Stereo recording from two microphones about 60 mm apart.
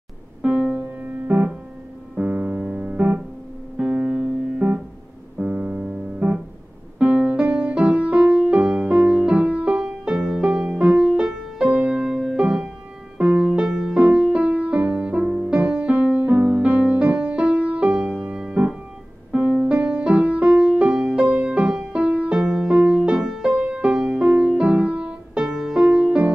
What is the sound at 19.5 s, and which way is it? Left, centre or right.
Music, centre.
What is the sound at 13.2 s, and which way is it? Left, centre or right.
Music, centre.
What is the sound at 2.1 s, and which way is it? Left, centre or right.
Piano, centre.